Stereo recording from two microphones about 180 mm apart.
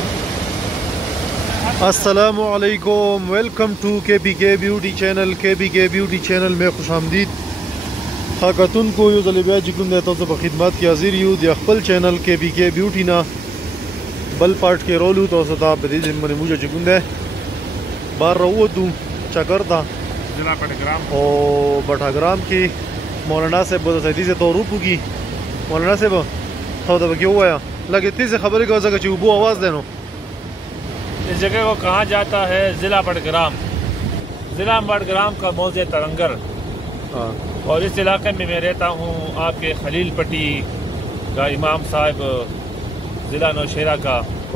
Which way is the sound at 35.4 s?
15° left (ahead or behind).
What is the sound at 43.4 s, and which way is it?
Speech, 10° left (ahead or behind).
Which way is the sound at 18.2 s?
5° left (ahead or behind).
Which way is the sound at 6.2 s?
15° left (ahead or behind).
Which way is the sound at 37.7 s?
Centre (ahead or behind).